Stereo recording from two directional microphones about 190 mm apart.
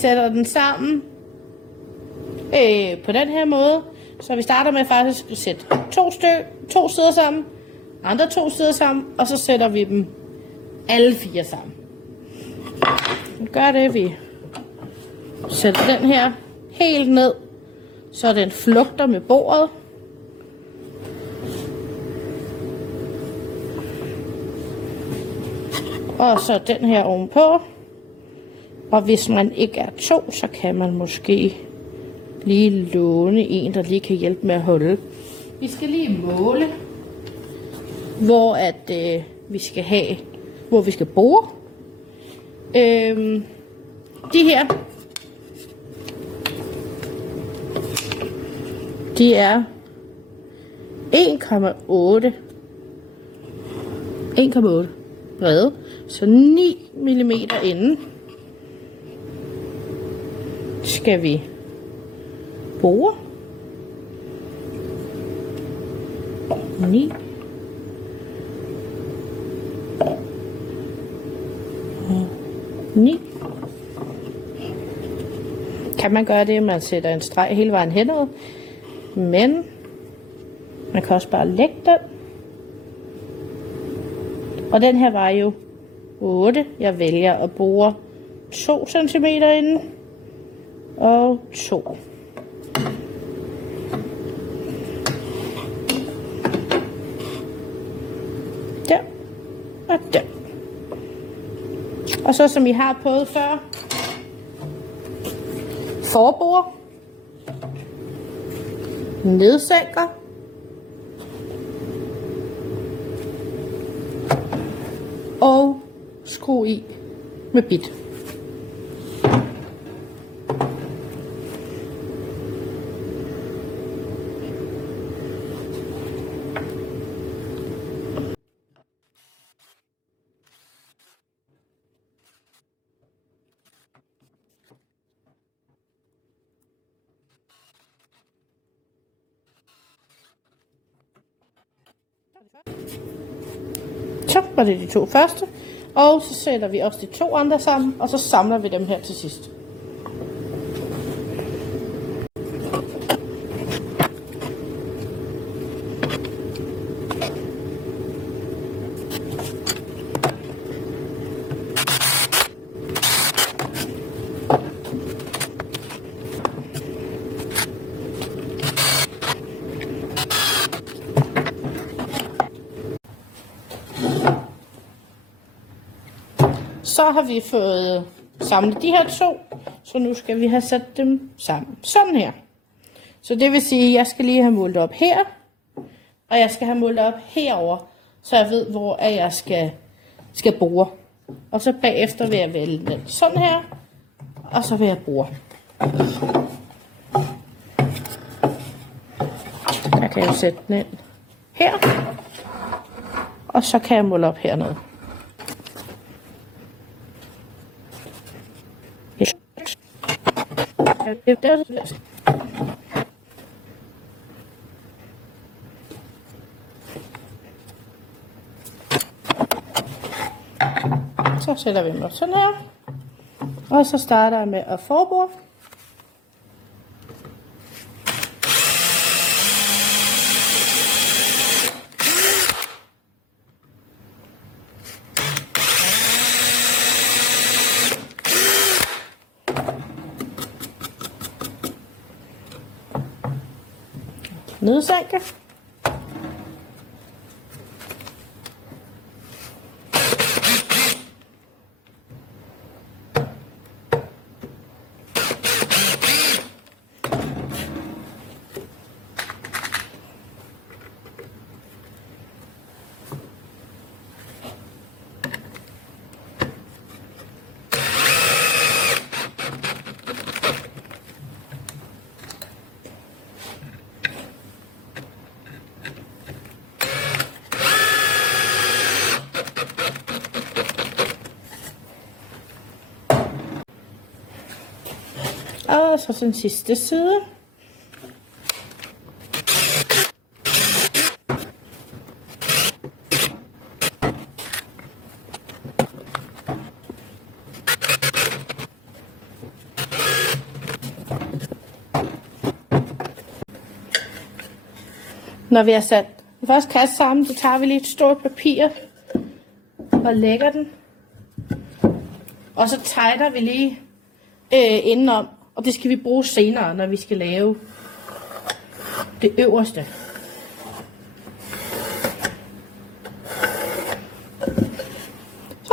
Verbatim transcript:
sætter den sammen øh, på den her måde. Så vi starter med faktisk at sætte to, styk, to sider sammen, andre to sider sammen, og så sætter vi dem alle fire sammen. Vi gør det, vi sætter den her helt ned, så den flugter med bordet. Og så den her ovenpå. Og hvis man ikke er to, så kan man måske lige låne en, der lige kan hjælpe med at holde. Vi skal lige måle, hvor at øh, vi skal have, hvor vi skal bore. Øhm, de her, de er en komma otte brede, så ni millimeter inden skal vi bore. ni. ni. Kan man gøre det, at man sætter en streg hele vejen henad, men man kan også bare lægge den. Og den her var jo otte. Jeg vælger at bore to centimeter inden og to. Der og der. Og så som I har prøvet før, forbord, nedsænker, og skru i med bit. Så var det de to første, og så sætter vi også de to andre sammen, og så samler vi dem her til sidst. Så har vi fået samlet de her to, så nu skal vi have sat dem sammen. Sådan her. Så det vil sige, at jeg skal lige have målt op her, og jeg skal have målt op herover, så jeg ved, hvor jeg skal, skal bore. Og så bagefter vil jeg vælge sådan her, og så vil jeg bore. Jeg kan jo sætte den ind her, og så kan jeg måle op hernede. Så sætter vi dem op sådan her, og så starter jeg med at forbore. Nedsænke. Og så den sidste side. Når vi har sat den første kasse sammen, så tager vi lige et stort papir og lægger den. Og så tighter vi lige øh, indenom. Og det skal vi bruge senere, når vi skal lave det øverste.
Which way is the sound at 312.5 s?
40° left (ahead or behind).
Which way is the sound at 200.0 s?
20° left (ahead or behind).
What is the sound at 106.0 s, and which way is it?
A woman's voice, 20° left (ahead or behind).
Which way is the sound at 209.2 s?
35° left (ahead or behind).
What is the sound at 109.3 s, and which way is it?
A woman's voice, 20° left (ahead or behind).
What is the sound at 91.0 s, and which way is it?
Speech, 35° left (ahead or behind).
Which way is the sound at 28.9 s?
25° left (ahead or behind).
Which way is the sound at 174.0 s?
20° left (ahead or behind).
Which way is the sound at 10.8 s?
40° left (ahead or behind).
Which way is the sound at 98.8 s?
30° left (ahead or behind).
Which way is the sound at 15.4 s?
25° left (ahead or behind).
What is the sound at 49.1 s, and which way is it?
A woman's voice, 25° left (ahead or behind).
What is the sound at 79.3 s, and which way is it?
Speech, 30° left (ahead or behind).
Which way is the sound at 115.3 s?
20° left (ahead or behind).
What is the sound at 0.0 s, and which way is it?
A woman's voice, 35° left (ahead or behind).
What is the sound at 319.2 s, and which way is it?
Speech, 45° left (ahead or behind).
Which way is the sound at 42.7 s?
35° left (ahead or behind).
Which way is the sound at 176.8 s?
30° left (ahead or behind).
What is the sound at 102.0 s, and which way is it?
Speech, 30° left (ahead or behind).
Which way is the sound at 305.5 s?
Centre (ahead or behind).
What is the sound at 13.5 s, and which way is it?
A woman's voice, 30° left (ahead or behind).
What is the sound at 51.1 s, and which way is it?
A woman's voice, 20° left (ahead or behind).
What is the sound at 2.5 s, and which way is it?
A woman's voice, 35° left (ahead or behind).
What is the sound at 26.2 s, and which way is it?
Speech, 35° left (ahead or behind).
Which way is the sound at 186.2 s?
35° left (ahead or behind).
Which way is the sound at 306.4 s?
20° left (ahead or behind).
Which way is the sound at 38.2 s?
30° left (ahead or behind).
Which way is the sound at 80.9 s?
40° left (ahead or behind).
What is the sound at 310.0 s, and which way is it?
Speech, 45° left (ahead or behind).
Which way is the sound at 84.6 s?
35° left (ahead or behind).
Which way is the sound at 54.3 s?
20° left (ahead or behind).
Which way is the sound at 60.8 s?
35° left (ahead or behind).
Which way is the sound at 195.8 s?
20° left (ahead or behind).